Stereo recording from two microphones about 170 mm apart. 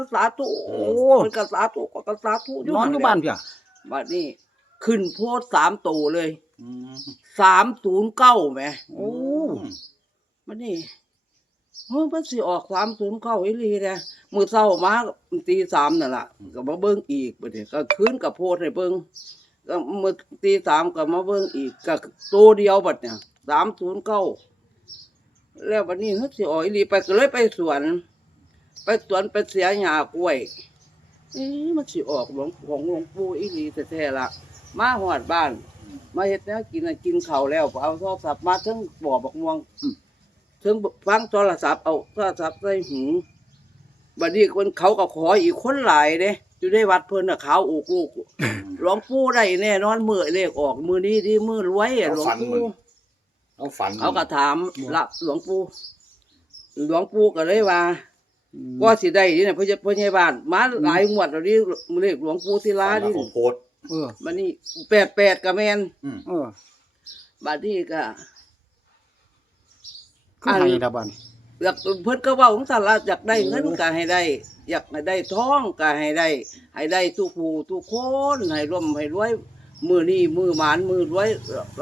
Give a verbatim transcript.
สาธุโอ้มันก็สาธุก็สาธุนอนอยู่บ้านเพียบัดนี้ขึ้นโพสสามโตเลยสามศูนย์เก้าไหมโอ้บัดนี้เฮ้ยมันสิออกสามศูนย์เก้าอีหลีเนี่ยมื้อเช้ามาตีสามนั่นล่ะก็มาเบิ่งอีกบัดนี้ก็คืนกับโพสให้เบิ่งก็มื้อตีสามก็มาเบิ่งอีกก็โตเดียวบัดเนี่ยสามศูนย์เก้าแล้วบัดนี้เฮ้ยสิออกอีหลีไปก็เลยไปสวนไปสวนไปเสียหญ้ากล้วยเอ๊ะมันสิออกหลวงของหลวงปู่อีหลีแท้ๆล่ะมาฮอดบ้านมาเฮ็ดแนวกินน่ะกินข้าวแล้วเอาโทรศัพท์มาถึงบ่อบักม่วงถึงฟังโทรศัพท์เอาโทรศัพท์ใส่หูบัดนี้คนเขาก็ขออีกคนหลายเด้อยู่ในวัดเพิ่นน่ะขาวอกลูกหลวงปู่ได้แน่นอนมื้อเลขออกมื้อนี้ที่มื้อรวยอ่ะหลวงปู่เอาฝันเขาก็ถามละหลวงปู่หลวงปู่ก็เลยว่าก็สิได้นี่น่ะเพิ่นเพิ่นใหญ่บ้านมาหลายงวดแล้วนี่เลขหลวงปู่ศิลานี่โพดเออบัดนี้แปดแปดก็แม่นเออบัดนี้ก็คือให้ละบัดอยากเพิ่นก็เว้าของซั่นล่ะอยากได้เงินก็ให้ได้อยากให้ได้ทองก็ให้ได้ให้ได้ทุกผู้ทุกคนให้ร่มให้รวยมื้อนี้มื้อหมานมื้อรวย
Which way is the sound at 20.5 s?
Centre (ahead or behind).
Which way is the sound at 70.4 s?
Centre (ahead or behind).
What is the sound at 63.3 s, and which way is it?
Speech, 15° right (ahead or behind).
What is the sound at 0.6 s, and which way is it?
Speech, 25° right (ahead or behind).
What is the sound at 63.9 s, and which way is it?
A man's voice, centre (ahead or behind).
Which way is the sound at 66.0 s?
25° right (ahead or behind).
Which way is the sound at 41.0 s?
Centre (ahead or behind).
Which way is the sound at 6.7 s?
20° right (ahead or behind).